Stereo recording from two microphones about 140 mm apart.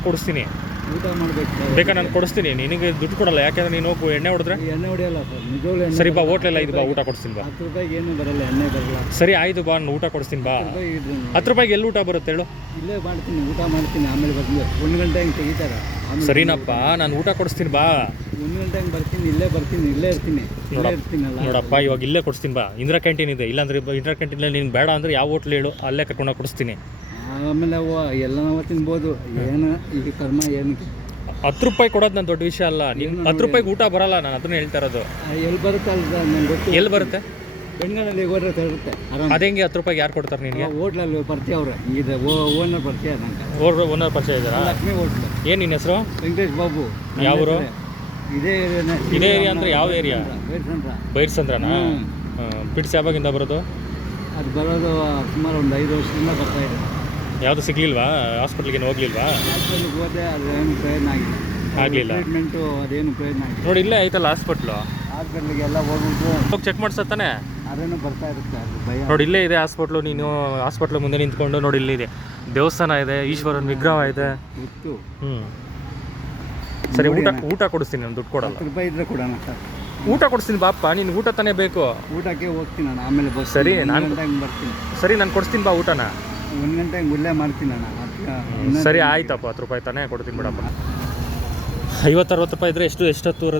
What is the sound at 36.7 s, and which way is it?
Speech, 90° left.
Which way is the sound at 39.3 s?
90° left.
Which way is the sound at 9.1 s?
90° left.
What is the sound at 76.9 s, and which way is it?
Speech, 20° left (ahead or behind).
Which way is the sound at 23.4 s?
70° left (ahead or behind).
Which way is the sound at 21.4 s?
60° left (ahead or behind).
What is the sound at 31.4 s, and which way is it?
Speech, 60° left (ahead or behind).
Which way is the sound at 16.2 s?
85° left.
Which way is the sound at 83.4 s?
25° left (ahead or behind).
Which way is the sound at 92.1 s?
40° left (ahead or behind).